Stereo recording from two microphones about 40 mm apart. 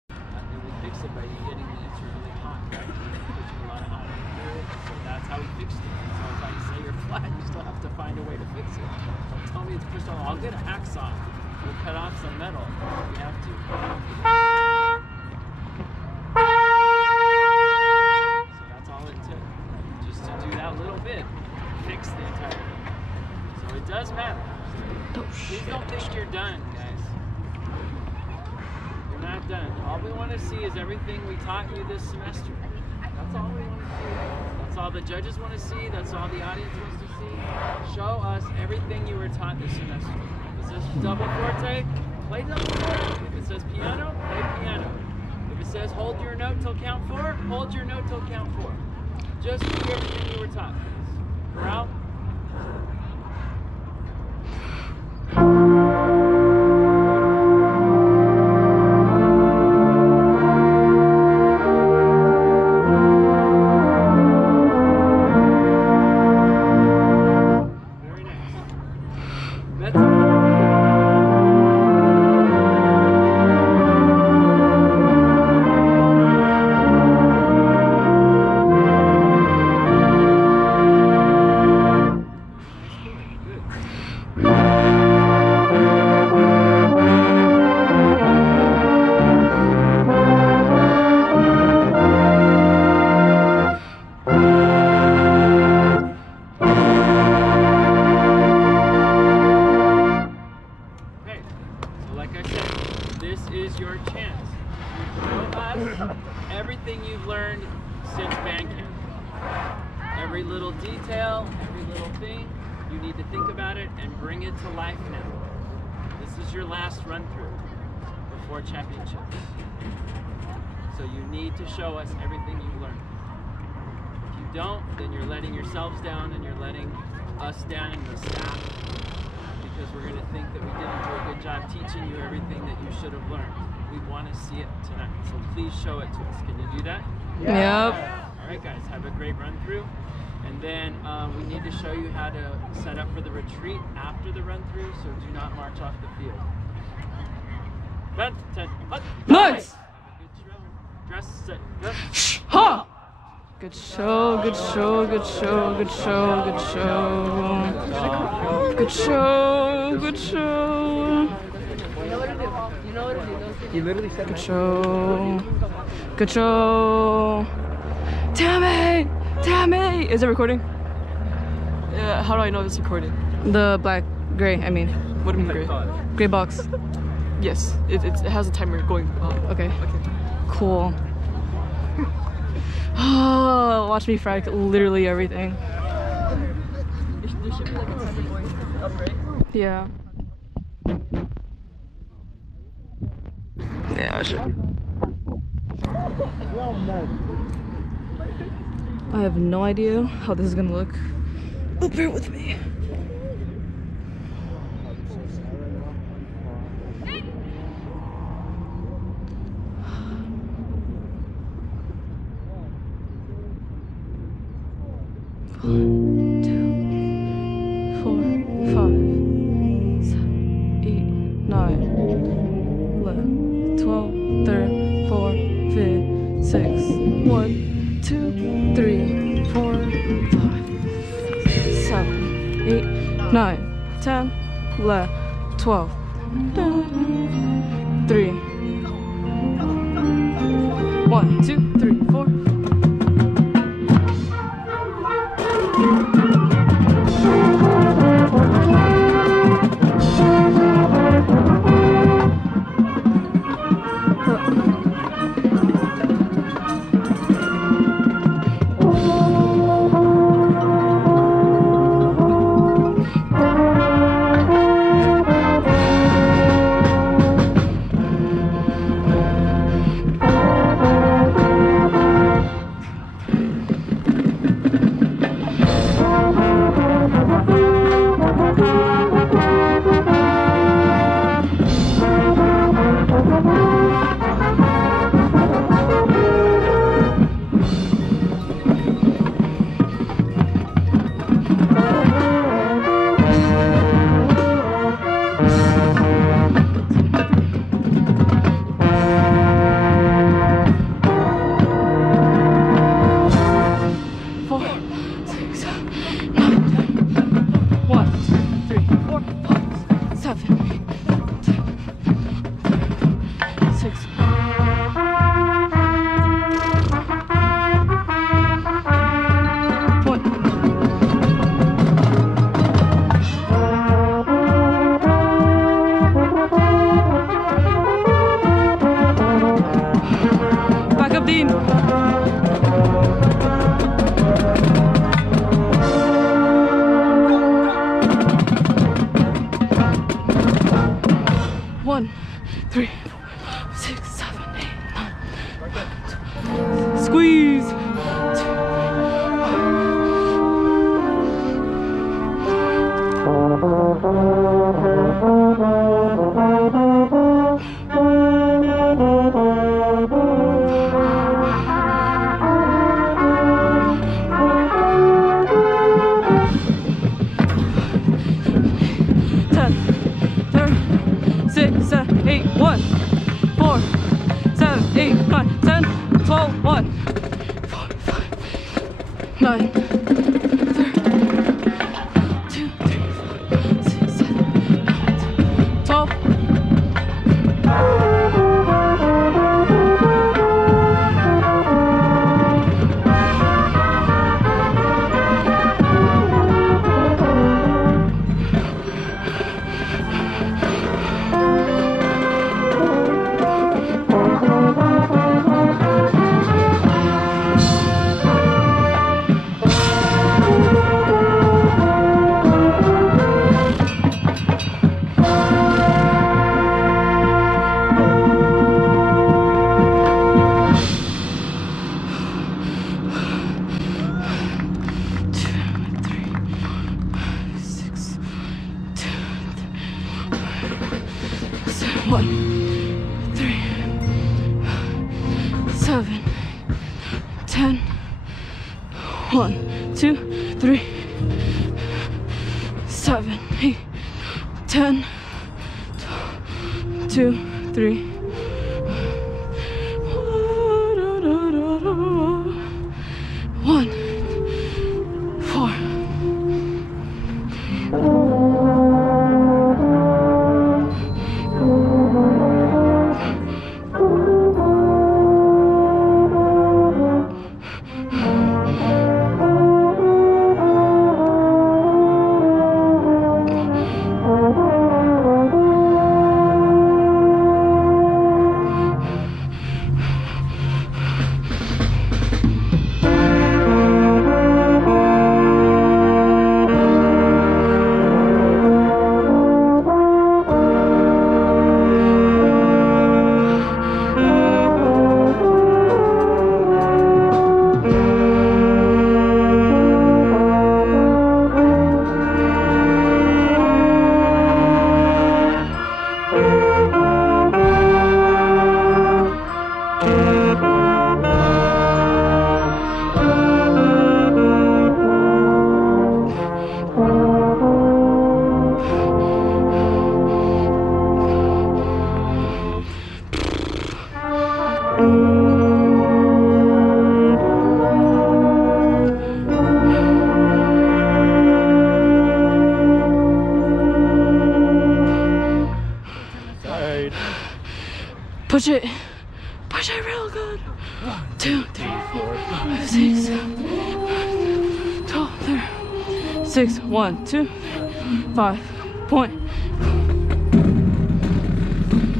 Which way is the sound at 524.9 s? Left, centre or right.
Right.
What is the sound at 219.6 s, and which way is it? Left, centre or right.
Music, centre.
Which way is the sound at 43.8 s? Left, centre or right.
Right.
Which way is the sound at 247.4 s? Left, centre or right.
Right.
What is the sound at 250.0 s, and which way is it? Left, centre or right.
Music, centre.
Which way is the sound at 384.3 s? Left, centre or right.
Right.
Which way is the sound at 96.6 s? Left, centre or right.
Left.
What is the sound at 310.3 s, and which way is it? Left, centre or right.
Music, centre.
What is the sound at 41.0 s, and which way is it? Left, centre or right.
Speech, right.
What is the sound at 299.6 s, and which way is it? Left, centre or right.
Music, right.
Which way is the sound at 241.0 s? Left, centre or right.
Centre.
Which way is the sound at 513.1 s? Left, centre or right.
Right.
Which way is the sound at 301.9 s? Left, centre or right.
Right.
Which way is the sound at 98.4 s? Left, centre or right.
Right.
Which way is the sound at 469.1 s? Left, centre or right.
Right.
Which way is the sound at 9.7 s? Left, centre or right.
Centre.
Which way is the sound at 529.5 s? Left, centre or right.
Right.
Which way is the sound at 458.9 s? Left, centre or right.
Right.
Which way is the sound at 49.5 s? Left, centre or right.
Centre.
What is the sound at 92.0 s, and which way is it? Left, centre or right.
Music, right.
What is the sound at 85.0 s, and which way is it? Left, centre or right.
Music, right.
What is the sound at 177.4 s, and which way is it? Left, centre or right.
Speech, centre.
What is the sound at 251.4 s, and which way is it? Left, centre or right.
Music, right.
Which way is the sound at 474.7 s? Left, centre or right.
Right.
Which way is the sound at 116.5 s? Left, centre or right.
Right.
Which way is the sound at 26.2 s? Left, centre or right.
Right.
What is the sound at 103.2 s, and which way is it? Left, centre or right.
Vehicle, right.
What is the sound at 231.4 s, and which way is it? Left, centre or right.
Music, right.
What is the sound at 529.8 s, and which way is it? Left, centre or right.
Music, centre.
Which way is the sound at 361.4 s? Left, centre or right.
Centre.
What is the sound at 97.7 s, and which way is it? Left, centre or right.
Music, right.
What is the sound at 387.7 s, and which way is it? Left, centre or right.
Music, right.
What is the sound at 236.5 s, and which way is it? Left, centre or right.
Music, centre.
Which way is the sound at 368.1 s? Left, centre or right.
Centre.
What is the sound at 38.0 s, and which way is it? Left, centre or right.
Speech, right.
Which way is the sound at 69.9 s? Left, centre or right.
Right.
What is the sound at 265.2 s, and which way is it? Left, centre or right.
Music, centre.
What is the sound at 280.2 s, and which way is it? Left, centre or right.
Music, centre.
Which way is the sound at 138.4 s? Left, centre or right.
Right.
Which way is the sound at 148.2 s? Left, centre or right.
Right.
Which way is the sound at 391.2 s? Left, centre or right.
Right.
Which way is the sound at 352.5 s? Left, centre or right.
Centre.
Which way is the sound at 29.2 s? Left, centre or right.
Right.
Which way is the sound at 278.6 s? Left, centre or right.
Left.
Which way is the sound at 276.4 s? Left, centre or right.
Right.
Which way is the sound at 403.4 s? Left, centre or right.
Centre.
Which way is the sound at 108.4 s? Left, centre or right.
Right.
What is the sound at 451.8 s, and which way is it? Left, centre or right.
Music, centre.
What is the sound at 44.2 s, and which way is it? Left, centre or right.
Speech, right.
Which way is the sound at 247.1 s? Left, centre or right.
Centre.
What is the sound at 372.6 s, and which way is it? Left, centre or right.
Music, right.